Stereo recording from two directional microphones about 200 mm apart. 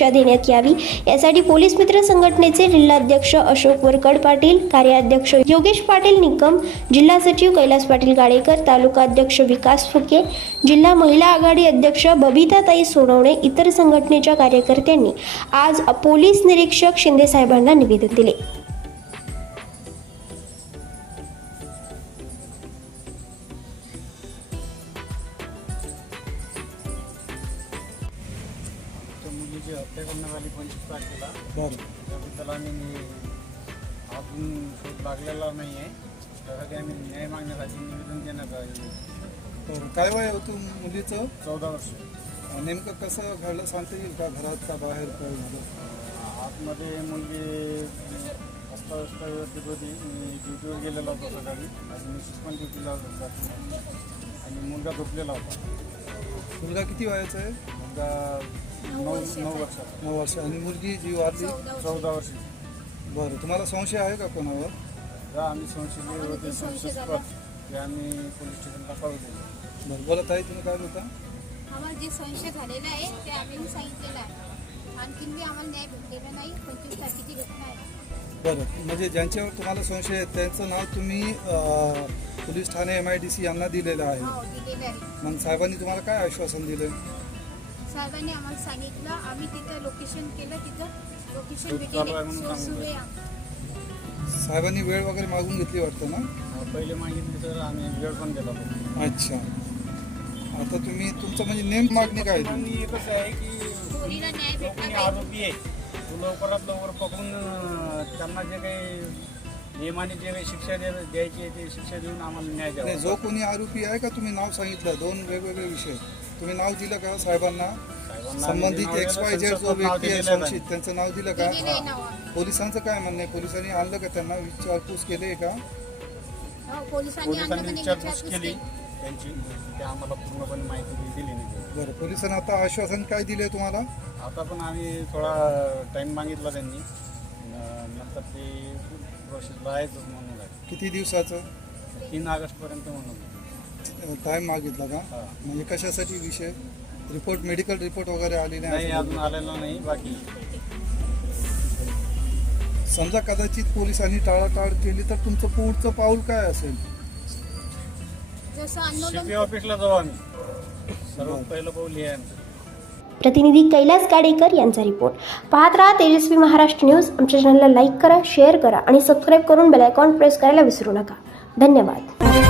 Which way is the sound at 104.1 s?
50° left (ahead or behind).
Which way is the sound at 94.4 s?
55° left (ahead or behind).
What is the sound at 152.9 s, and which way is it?
Speech, 55° left (ahead or behind).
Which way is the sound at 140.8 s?
55° left (ahead or behind).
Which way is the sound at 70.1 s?
55° left (ahead or behind).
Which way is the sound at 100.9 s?
55° left (ahead or behind).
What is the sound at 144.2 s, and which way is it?
Speech, 55° left (ahead or behind).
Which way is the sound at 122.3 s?
55° left (ahead or behind).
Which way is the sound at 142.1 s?
Centre (ahead or behind).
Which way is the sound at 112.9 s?
55° left (ahead or behind).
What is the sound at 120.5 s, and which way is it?
Speech, 55° left (ahead or behind).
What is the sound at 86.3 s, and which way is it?
Speech, 55° left (ahead or behind).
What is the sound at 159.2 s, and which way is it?
Speech, 5° right (ahead or behind).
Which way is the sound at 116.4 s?
55° left (ahead or behind).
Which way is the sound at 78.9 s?
55° left (ahead or behind).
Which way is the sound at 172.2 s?
Centre (ahead or behind).